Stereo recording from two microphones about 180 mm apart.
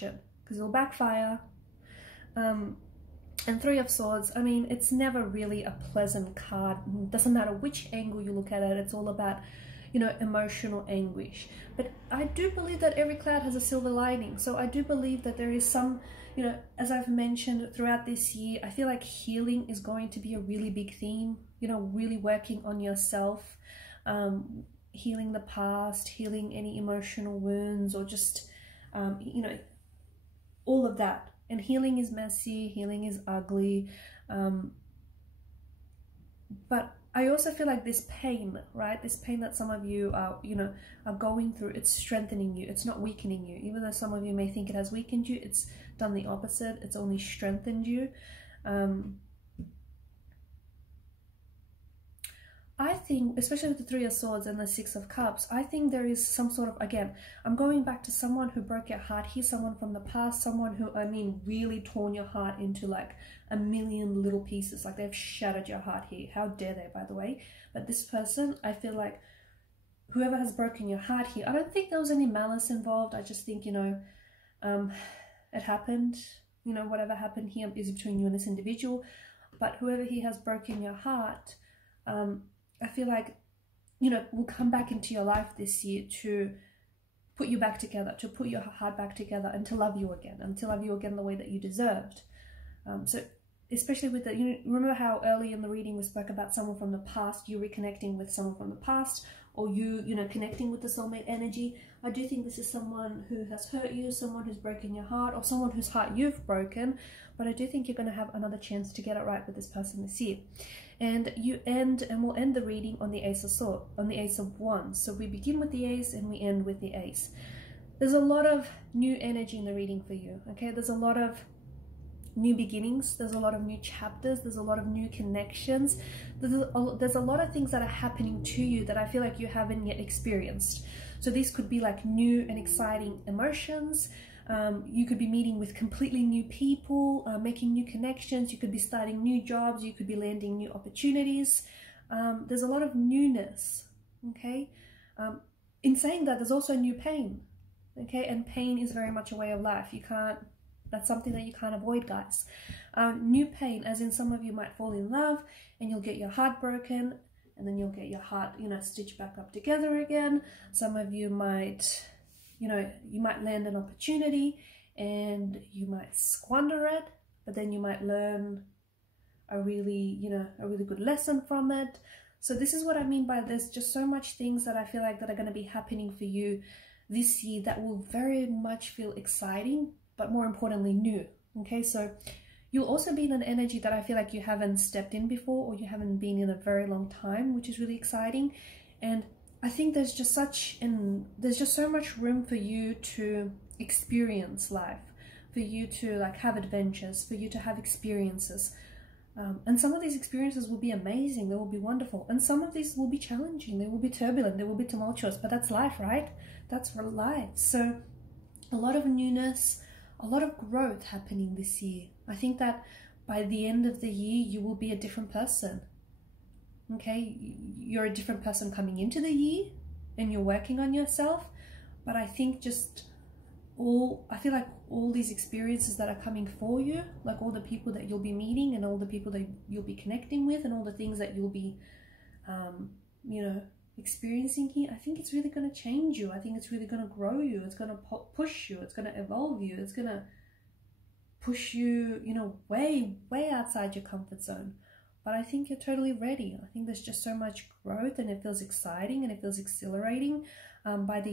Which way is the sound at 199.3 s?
55° right (ahead or behind).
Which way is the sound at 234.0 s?
55° right (ahead or behind).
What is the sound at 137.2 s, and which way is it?
A woman's voice, 50° right (ahead or behind).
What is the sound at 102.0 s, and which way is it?
Speech, 40° right (ahead or behind).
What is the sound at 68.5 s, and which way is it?
Speech, 50° right (ahead or behind).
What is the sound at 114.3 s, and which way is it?
A woman's voice, 50° right (ahead or behind).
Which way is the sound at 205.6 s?
50° right (ahead or behind).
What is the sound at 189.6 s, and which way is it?
A woman's voice, 50° right (ahead or behind).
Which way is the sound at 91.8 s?
45° right (ahead or behind).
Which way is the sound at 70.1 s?
50° right (ahead or behind).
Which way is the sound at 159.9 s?
50° right (ahead or behind).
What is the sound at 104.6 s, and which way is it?
Speech, 40° right (ahead or behind).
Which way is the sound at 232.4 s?
55° right (ahead or behind).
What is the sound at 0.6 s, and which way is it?
A woman's voice, 45° right (ahead or behind).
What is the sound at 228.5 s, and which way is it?
Speech, 45° right (ahead or behind).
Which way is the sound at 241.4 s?
60° right (ahead or behind).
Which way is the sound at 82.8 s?
50° right (ahead or behind).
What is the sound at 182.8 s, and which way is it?
A woman's voice, 50° right (ahead or behind).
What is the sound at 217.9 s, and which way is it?
A woman's voice, 50° right (ahead or behind).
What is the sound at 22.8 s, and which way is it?
A woman's voice, 55° right (ahead or behind).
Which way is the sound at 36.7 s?
50° right (ahead or behind).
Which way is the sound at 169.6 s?
50° right (ahead or behind).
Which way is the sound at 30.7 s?
40° right (ahead or behind).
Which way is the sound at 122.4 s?
50° right (ahead or behind).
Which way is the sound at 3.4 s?
50° right (ahead or behind).